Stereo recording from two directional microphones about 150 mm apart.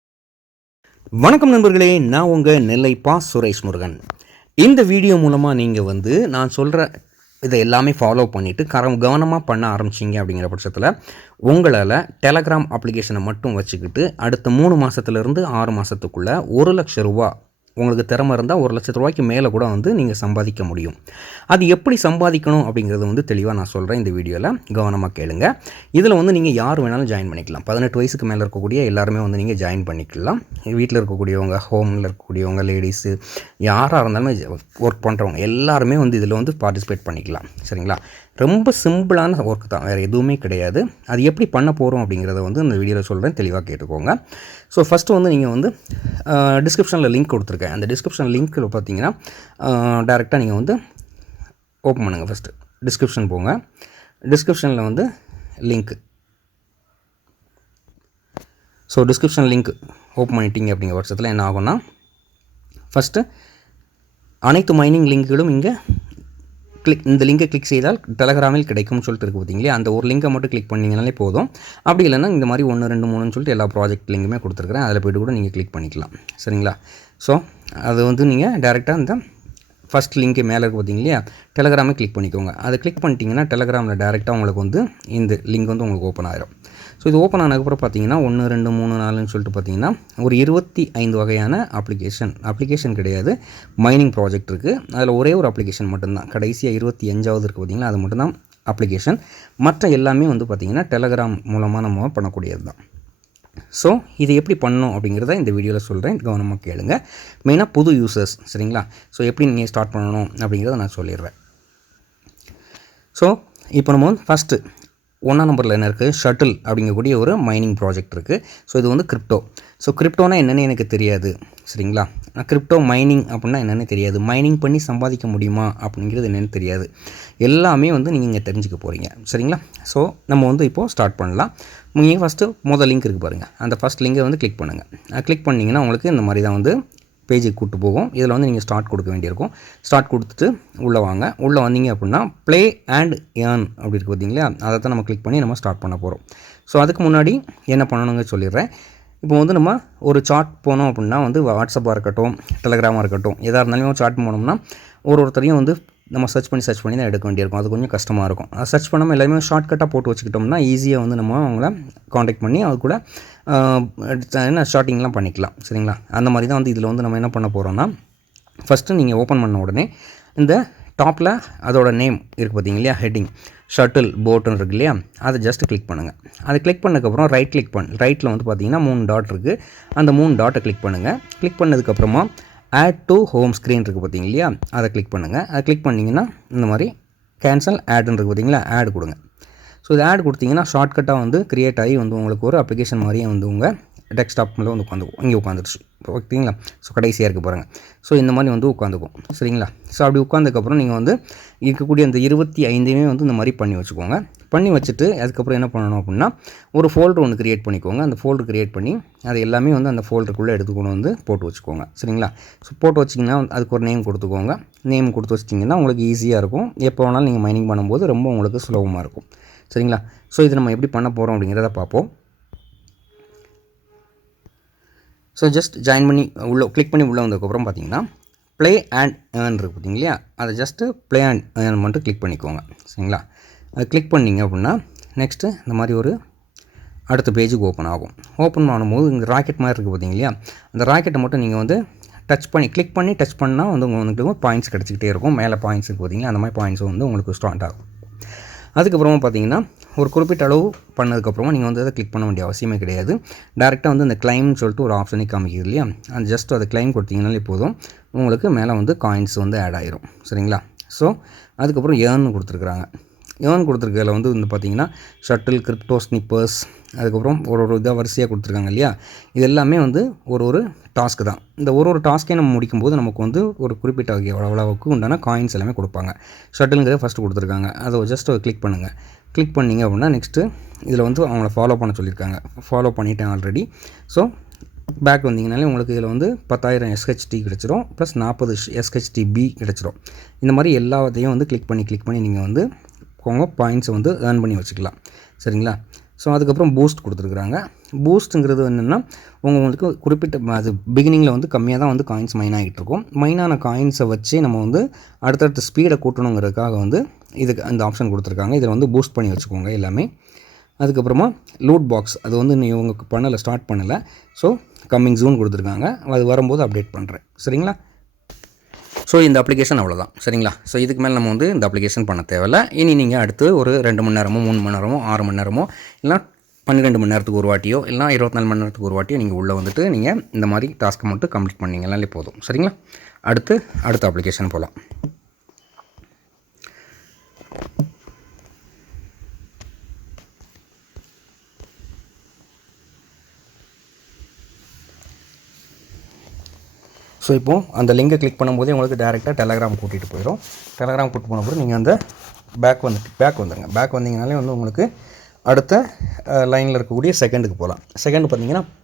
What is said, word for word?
வணக்கம் நண்பர்களே, நான் உங்கள் நெல்லை பா சுரேஷ் முருகன். இந்த வீடியோ மூலமாக நீங்கள் வந்து நான் சொல்கிற இதை எல்லாமே ஃபாலோ பண்ணிவிட்டு கரம் கவனமாக பண்ண ஆரம்பிச்சிங்க அப்படிங்கிற பட்சத்தில் உங்களால் டெலகிராம் அப்ளிகேஷனை மட்டும் வச்சுக்கிட்டு அடுத்த மூணு மாதத்துலேருந்து ஆறு மாதத்துக்குள்ளே ஒரு லட்ச ரூபா உங்களுக்கு திறமை இருந்தால் ஒரு லட்சத்து ரூபாய்க்கு மேலே கூட வந்து நீங்கள் சம்பாதிக்க முடியும். அது எப்படி சம்பாதிக்கணும் அப்படிங்கிறது வந்து தெளிவாக நான் சொல்கிறேன். இந்த வீடியோவில் கவனமாக கேளுங்க. இதில் வந்து நீங்கள் யார் வேணாலும் ஜாயின் பண்ணிக்கலாம். பதினெட்டு வயசுக்கு மேலே இருக்கக்கூடிய எல்லாருமே வந்து நீங்கள் ஜாயின் பண்ணிக்கலாம். வீட்டில் இருக்கக்கூடியவங்க, ஹோமில் இருக்கக்கூடியவங்க, லேடிஸு, யாராக இருந்தாலுமே ஒர்க் பண்ணுறவங்க எல்லாருமே வந்து இதில் வந்து பார்ட்டிசிபேட் பண்ணிக்கலாம். சரிங்களா? ரொம்ப சிம்பிளான ஒர்க் தான், வேறு எதுவுமே கிடையாது. அது எப்படி பண்ண போகிறோம் அப்படிங்கிறத வந்து இந்த வீடியோவில் சொல்கிறேன், தெளிவாக கேட்டுக்கோங்க. ஸோ ஃபஸ்ட்டு வந்து நீங்கள் வந்து டிஸ்கிரிப்ஷனில் லிங்க் கொடுத்துருக்கேன். அந்த டிஸ்கிரிப்ஷன் லிங்க்கில் பார்த்தீங்கன்னா டேரெக்டாக நீங்கள் வந்து ஓப்பன் பண்ணுங்கள். ஃபஸ்ட்டு டிஸ்கிரிப்ஷன் போங்க. டிஸ்கிரிப்ஷனில் வந்து link so description link open பண்ணிட்டீங்க அப்படிங்கிற பட்சத்தில் என்ன ஆகும்னா, ஃபஸ்ட்டு அனைத்து மைனிங் லிங்க்குகளும் இங்கே கிளிக் இந்த லிங்கை கிளிக் செய்தால் டெலகிராமில் கிடைக்கும்னு சொல்லிட்டு இருக்குது பார்த்தீங்களா, அந்த ஒரு லிங்கை மட்டும் கிளிக் பண்ணிங்கனாலே போதும். அப்படி இல்லைன்னா இந்த மாதிரி ஒன்று ரெண்டு மூணுன்னு சொல்லிட்டு எல்லா ப்ராஜெக்ட் லிங்குமே கொடுத்துருக்குறேன், அதில் போய்ட்டு கூட நீங்கள் கிளிக் பண்ணிக்கலாம். சரிங்களா? ஸோ அது வந்து நீங்கள் டேரெக்டாக இந்த ஃபஸ்ட் லிங்க்கு மேலே இருக்குது பார்த்தீங்களா, டெலகிராமே கிளிக் பண்ணிக்கோங்க. அதை கிளிக் பண்ணிட்டீங்கன்னா டெலகிராமில் டேரெக்டாக உங்களுக்கு வந்து இந்த லிங்க் வந்து உங்களுக்கு ஓப்பன் ஆகிடும். ஸோ இது ஓப்பன் ஆனதுக்கப்புறம் பார்த்தீங்கன்னா ஒன்று ரெண்டு மூணு நாலுன்னு சொல்லிட்டு பார்த்தீங்கன்னா ஒரு இருபத்தி ஐந்து வகையான அப்ளிகேஷன் அப்ளிகேஷன் கிடையாது மைனிங் ப்ராஜெக்ட் இருக்குது. அதில் ஒரே ஒரு அப்ளிகேஷன் மட்டும்தான் கடைசியாக இருபத்தி அஞ்சாவது இருக்குது பார்த்தீங்களா, அது மட்டும்தான் அப்ளிகேஷன். மற்ற எல்லாமே வந்து பார்த்திங்கன்னா டெலகிராம் மூலமாக நம்ம பண்ணக்கூடியது தான். ஸோ இது எப்படி பண்ணணும் அப்படிங்கிறத இந்த வீடியோவில் சொல்கிறேன், கவனமாக கேளுங்க. மெயினாக புது யூசர்ஸ். சரிங்களா? ஸோ எப்படி நீங்கள் ஸ்டார்ட் பண்ணணும் அப்படிங்கிறத நான் சொல்லிடுறேன். ஸோ இப்போ நம்ம வந்து ஃபஸ்ட்டு ஒன்றாம் நம்பரில் என்ன இருக்குது, ஷட்டில் அப்படிங்கக்கூடிய ஒரு மைனிங் ப்ராஜெக்ட் இருக்குது. ஸோ இது வந்து கிரிப்டோ. ஸோ கிரிப்டோனா என்னென்னு எனக்கு தெரியாது. சரிங்களா? கிரிப்டோ மைனிங் அப்படின்னா என்னென்னு தெரியாது. மைனிங் பண்ணி சம்பாதிக்க முடியுமா அப்படிங்கிறது என்னென்னு தெரியாது. எல்லாமே வந்து நீங்கள் இங்கே தெரிஞ்சுக்க போகிறீங்க. சரிங்களா? ஸோ நம்ம வந்து இப்போது ஸ்டார்ட் பண்ணலாம். நீங்கள் ஃபஸ்ட்டு முதல் லிங்க் இருக்குது பாருங்கள், அந்த ஃபஸ்ட் லிங்கை வந்து கிளிக் பண்ணுங்கள். கிளிக் பண்ணிங்கன்னா உங்களுக்கு இந்த மாதிரி தான் வந்து பேஜுக்கு கூப்பிட்டு போகும். இதில் வந்து நீங்கள் ஸ்டார்ட் கொடுக்க வேண்டியிருக்கும். ஸ்டார்ட் கொடுத்துட்டு உள்ளே வாங்க. உள்ளே வந்தீங்க அப்படின்னா ப்ளே அண்ட் ஏர்ன் அப்படி இருக்குது பார்த்தீங்களா, அதை தான் நம்ம கிளிக் பண்ணி நம்ம ஸ்டார்ட் பண்ண போகிறோம். ஸோ அதுக்கு முன்னாடி என்ன பண்ணணுங்க சொல்லிடுறேன். இப்போ வந்து நம்ம ஒரு சார்ட் போனோம் அப்படின்னா வந்து வாட்ஸ்அப்பாக இருக்கட்டும், டெலகிராமாக இருக்கட்டும், எதாக இருந்தாலும் சார்ட் போனோம்னா ஒரு ஒருத்தரையும் வந்து நம்ம சர்ச் பண்ணி சர்ச் பண்ணி தான் எடுக்க வேண்டியிருக்கும். அது கொஞ்சம் கஷ்டமாக இருக்கும். அது சர்ச் பண்ணாமல் எல்லாமே ஷார்ட்கட்டாக போட்டு வச்சுக்கிட்டோம்னா ஈஸியாக வந்து நம்ம அவங்கள காண்டாக்ட் பண்ணி அது கூட என்ன ஷார்ட்டிங்லாம் பண்ணிக்கலாம். சரிங்களா? அந்த மாதிரி தான் வந்து இதில் வந்து நம்ம என்ன பண்ண போகிறோம்னா, ஃபஸ்ட்டு நீங்கள் ஓப்பன் பண்ண உடனே இந்த டாப்பில் அதோட நேம் இருக்குது பார்த்தீங்க இல்லையா, ஹெட்டிங் ஷட்டில் போட்டுன்னு இருக்கு இல்லையா, அதை ஜஸ்ட்டு கிளிக் பண்ணுங்கள். அதை கிளிக் பண்ணதுக்கப்புறம் ரைட் கிளிக் பண்ணு ரைட்டில் வந்து பார்த்தீங்கன்னா மூணு டாட் இருக்குது. அந்த மூணு டாட்டை கிளிக் பண்ணுங்கள். கிளிக் பண்ணதுக்கப்புறமா ஆட் டு ஹோம் ஸ்க்ரீன் இருக்குது பார்த்தீங்க இல்லையா, அதை கிளிக் பண்ணுங்கள். அதை கிளிக் பண்ணிங்கன்னா இந்த மாதிரி கேன்சல் ஆட்னு இருக்குது பார்த்தீங்களா, ஆட் கொடுங்க. ஸோ இது ஆட் கொடுத்தீங்கன்னா ஷார்ட்கட்டாக வந்து க்ரியேட் ஆகி வந்து உங்களுக்கு ஒரு அப்ளிகேஷன் மாதிரியே வந்து உங்கள் டெஸ்க்டாப்பில் வந்து உட்காந்துக்கும், இங்கே உட்காந்துருச்சு ஓகேங்களா. ஸோ கடைசியாக இருக்க போகிறாங்க. ஸோ இந்த மாதிரி வந்து உட்காந்துக்கும் சரிங்களா. ஸோ அப்படி உட்காந்துக்கப்புறம் நீங்கள் வந்து இருக்கக்கூடிய அந்த இருபத்தி ஐந்தையுமே வந்து இந்த மாதிரி பண்ணி வச்சுக்கோங்க. பண்ணி வச்சுட்டு அதுக்கப்புறம் என்ன பண்ணணும் அப்படின்னா ஒரு ஃபோல்டர் ஒன்று க்ரியேட் பண்ணிக்கோங்க. அந்த ஃபோல்டர் க்ரியேட் பண்ணி அது எல்லாமே வந்து அந்த ஃபோல்டருக்குள்ளே எடுத்துக்கொண்டு வந்து போட்டு வச்சுக்கோங்க சரிங்களா. ஸோ போட்டு வச்சிங்கன்னா அதுக்கு ஒரு நேம் கொடுத்துக்கோங்க. நேம் கொடுத்து வச்சிட்டிங்கன்னா உங்களுக்கு ஈஸியாக இருக்கும். எப்போ வேணாலும் நீங்கள் மைனிங் பண்ணும்போது ரொம்ப உங்களுக்கு சுலபமாக இருக்கும் சரிங்களா. ஸோ இது நம்ம எப்படி பண்ண போகிறோம் அப்படிங்கிறத பார்ப்போம். ஸோ ஜஸ்ட் ஜாயின் பண்ணி உள்ளே கிளிக் பண்ணி உள்ளே வந்ததுக்கப்புறம் பார்த்தீங்கன்னா ப்ளே அண்ட் ஏர்ன் இருக்குது பார்த்தீங்க இல்லையா, அதை ஜஸ்ட்டு ப்ளே அண்ட் ஏர்ன் மட்டும் கிளிக் பண்ணிக்கோங்க சரிங்களா. அது கிளிக் பண்ணிங்க அப்படின்னா நெக்ஸ்ட்டு இந்த மாதிரி ஒரு அடுத்த பேஜுக்கு ஓப்பன் ஆகும். ஓப்பன் பண்ணும்போது இந்த ராக்கெட் மாதிரி இருக்குது பார்த்தீங்க இல்லையா, அந்த ராக்கெட்டை மட்டும் நீங்கள் வந்து டச் பண்ணி கிளிக் பண்ணி டச் பண்ணால் வந்து உங்களுக்கு பாயிண்ட்ஸ் கிடச்சிக்கிட்டே இருக்கும். மேலே பாயிண்ட்ஸ் இருக்குது பார்த்தீங்களா, அந்த மாதிரி பாயிண்ட்ஸ் வந்து உங்களுக்கு ஸ்டார்ட் ஆகும். அதுக்கப்புறமா பார்த்தீங்கன்னா ஒரு குறிப்பிட்ட அளவு பண்ணதுக்கப்புறமா நீங்கள் வந்து அதை கிளிக் பண்ண வேண்டிய அவசியமே கிடையாது. டேரெக்டாக வந்து அந்த கிளைம்னு சொல்லிட்டு ஒரு ஆப்ஷனே காமிக்குது இல்லையா, அது ஜஸ்ட் அதை கிளைம் கொடுத்தீங்கனாலே போதும், உங்களுக்கு மேலே வந்து காயின்ஸ் வந்து ஆட் ஆகிரும் சரிங்களா. ஸோ அதுக்கப்புறம் ஏர்ன் கொடுத்துருக்குறாங்க. ஏர்ன் கொடுத்துருக்கதில் வந்து வந்து பார்த்தீங்கன்னா ஷட்டில், கிரிப்டோ, ஸ்னிப்பர்ஸ், அதுக்கப்புறம் ஒரு ஒரு இதாக வரிசையாக கொடுத்துருக்காங்க இல்லையா. இது எல்லாமே வந்து ஒரு ஒரு டாஸ்க்கு தான். இந்த ஒரு ஒரு டாஸ்க்கே நம்ம முடிக்கும்போது நமக்கு வந்து ஒரு குறிப்பிட்ட அளவுக்கு உண்டான காயின்ஸ் எல்லாமே கொடுப்பாங்க. ஷட்டிலுங்கிறத ஃபஸ்ட்டு கொடுத்துருக்காங்க, அதை ஜஸ்ட் கிளிக் பண்ணுங்கள். கிளிக் பண்ணிங்க அப்படின்னா நெக்ஸ்ட்டு இதில் வந்து அவங்கள ஃபாலோ பண்ண சொல்லியிருக்காங்க. ஃபாலோ பண்ணிட்டேன் ஆல்ரெடி. ஸோ பேக் வந்தீங்கனாலே உங்களுக்கு இதில் வந்து பத்தாயிரம் எஸ்ஹெச்டி கிடச்சிரும், ப்ளஸ் நாற்பது எஸ்ஹெச்டி பி கிடச்சிரும். இந்த மாதிரி எல்லாத்தையும் வந்து கிளிக் பண்ணி கிளிக் பண்ணி நீங்கள் வந்து உங்கள் பாயிண்ட்ஸை வந்து ஏர்ன் பண்ணி வச்சுக்கலாம் சரிங்களா. ஸோ அதுக்கப்புறம் பூஸ்ட் கொடுத்துருக்குறாங்க. பூஸ்ட்டுங்கிறது என்னென்னா உங்களுக்கு குறிப்பிட்ட அது பிகினிங்கில் வந்து கம்மியாக தான் வந்து காயின்ஸ் மைன் ஆகிட்டு இருக்கும். மைனான காயின்ஸை வச்சு நம்ம வந்து அடுத்தடுத்த ஸ்பீடை கூட்டணுங்கிறதுக்காக வந்து இதுக்கு அந்த ஆப்ஷன் கொடுத்துருக்காங்க. இதில் வந்து பூஸ்ட் பண்ணி வச்சுக்கோங்க எல்லாமே. அதுக்கப்புறமா லூட் பாக்ஸ், அது வந்து நீ உங்களுக்கு பண்ணலை, ஸ்டார்ட் பண்ணலை. ஸோ கம்மிங் ஜூன் கொடுத்துருக்காங்க, அது வரும்போது அப்டேட் பண்ணுறேன் சரிங்களா. ஸோ இந்த அப்ளிகேஷன் அவ்வளோதான் சரிங்களா. ஸோ இதுக்கு மேலே நம்ம வந்து இந்த அப்ளிகேஷன் பண்ண தேவையில்லை. இனி நீங்கள் அடுத்து ஒரு ரெண்டு மணி நேரமோ மூணு மணி நேரமோ ஆறு மணி நேரமோ இல்லை பன்னிரெண்டு மணி நேரத்துக்கு ஒரு வாட்டியோ இல்லை இருபத்தி நாலு மணி நேரத்துக்கு ஒரு வாட்டியோ நீங்கள் உள்ளே வந்துட்டு நீங்கள் இந்த மாதிரி டாஸ்க்கை மட்டும் கம்ப்ளீட் பண்ணிங்கனாலே போதும் சரிங்களா. அடுத்து அடுத்த அப்ளிகேஷன் போகலாம். ஸோ இப்போது அந்த லிங்கை கிளிக் பண்ணும்போதே உங்களுக்கு டேரெக்டாக டெலகிராம் கூட்டிகிட்டு போயிடும். டெலகிராம் கூட்டு போனப்போ நீங்கள் அந்த பேக் வந்து பேக் வந்துடுங்க. பேக் வந்தீங்கனாலே வந்து உங்களுக்கு அடுத்த லைனில் இருக்கக்கூடிய செகண்டுக்கு போகலாம். செகண்ட் பார்த்தீங்கன்னா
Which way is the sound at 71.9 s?
25° right (ahead or behind).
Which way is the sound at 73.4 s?
25° right (ahead or behind).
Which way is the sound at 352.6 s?
5° left (ahead or behind).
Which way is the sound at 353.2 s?
10° right (ahead or behind).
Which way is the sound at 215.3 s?
20° right (ahead or behind).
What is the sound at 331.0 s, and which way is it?
Speech, 10° right (ahead or behind).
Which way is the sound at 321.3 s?
30° right (ahead or behind).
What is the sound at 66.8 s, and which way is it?
Speech, 25° right (ahead or behind).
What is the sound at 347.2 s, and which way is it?
Speech, 15° right (ahead or behind).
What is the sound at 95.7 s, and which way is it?
A man's voice, 20° right (ahead or behind).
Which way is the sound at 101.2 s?
15° right (ahead or behind).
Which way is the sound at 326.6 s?
35° right (ahead or behind).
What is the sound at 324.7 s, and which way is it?
Speech, 15° right (ahead or behind).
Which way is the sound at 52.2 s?
20° right (ahead or behind).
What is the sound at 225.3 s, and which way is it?
Speech, 25° right (ahead or behind).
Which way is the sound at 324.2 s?
Centre (ahead or behind).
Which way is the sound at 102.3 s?
25° right (ahead or behind).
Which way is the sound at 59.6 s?
15° right (ahead or behind).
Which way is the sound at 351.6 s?
10° right (ahead or behind).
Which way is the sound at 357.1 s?
25° right (ahead or behind).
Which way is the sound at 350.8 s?
5° left (ahead or behind).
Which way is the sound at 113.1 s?
20° right (ahead or behind).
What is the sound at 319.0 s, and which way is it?
Speech, 35° right (ahead or behind).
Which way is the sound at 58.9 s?
25° right (ahead or behind).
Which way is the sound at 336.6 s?
15° right (ahead or behind).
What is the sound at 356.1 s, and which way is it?
Speech, 20° right (ahead or behind).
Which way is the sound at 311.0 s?
30° right (ahead or behind).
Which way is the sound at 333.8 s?
40° right (ahead or behind).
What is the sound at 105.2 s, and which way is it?
A man's voice, 20° right (ahead or behind).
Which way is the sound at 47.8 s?
10° right (ahead or behind).